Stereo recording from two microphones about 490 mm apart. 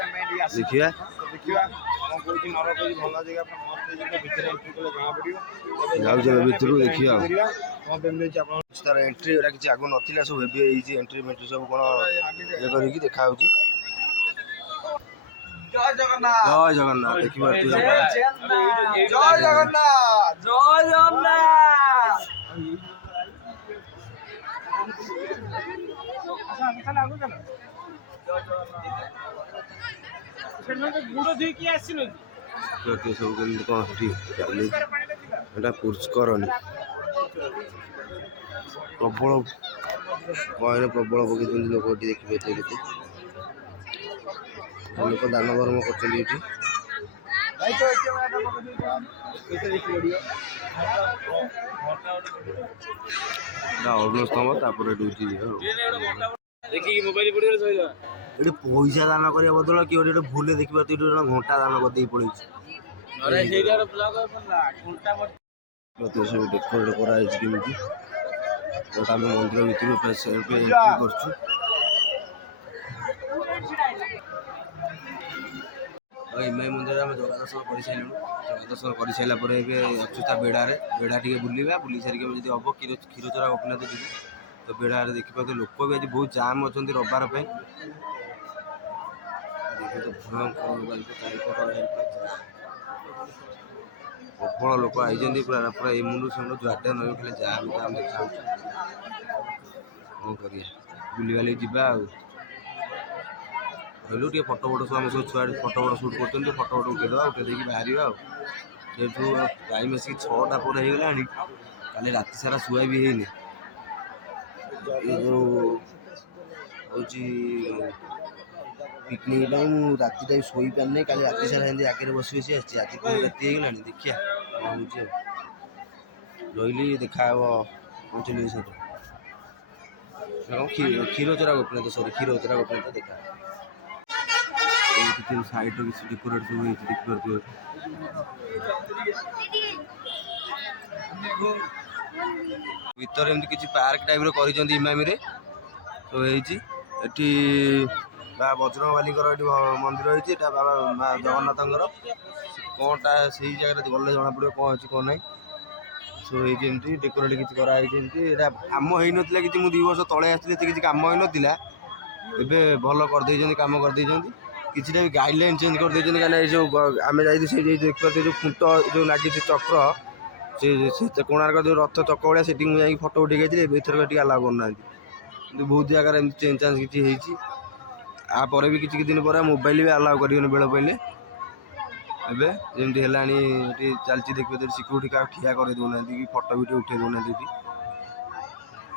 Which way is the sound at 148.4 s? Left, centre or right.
Right.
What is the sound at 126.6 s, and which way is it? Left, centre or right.
Speech, right.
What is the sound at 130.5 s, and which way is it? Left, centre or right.
Speech, right.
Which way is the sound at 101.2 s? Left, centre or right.
Right.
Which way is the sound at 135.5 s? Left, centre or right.
Right.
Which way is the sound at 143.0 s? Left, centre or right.
Right.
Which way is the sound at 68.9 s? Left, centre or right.
Right.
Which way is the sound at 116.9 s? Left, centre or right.
Right.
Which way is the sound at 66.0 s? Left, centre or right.
Right.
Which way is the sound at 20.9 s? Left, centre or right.
Right.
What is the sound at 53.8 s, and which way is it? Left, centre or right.
Speech, right.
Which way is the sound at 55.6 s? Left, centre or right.
Centre.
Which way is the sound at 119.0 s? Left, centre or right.
Right.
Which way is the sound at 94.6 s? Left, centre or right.
Right.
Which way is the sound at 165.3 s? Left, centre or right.
Right.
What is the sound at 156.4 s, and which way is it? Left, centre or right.
Speech, right.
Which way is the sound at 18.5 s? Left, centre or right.
Right.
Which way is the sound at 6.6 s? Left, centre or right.
Right.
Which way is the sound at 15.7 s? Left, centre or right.
Right.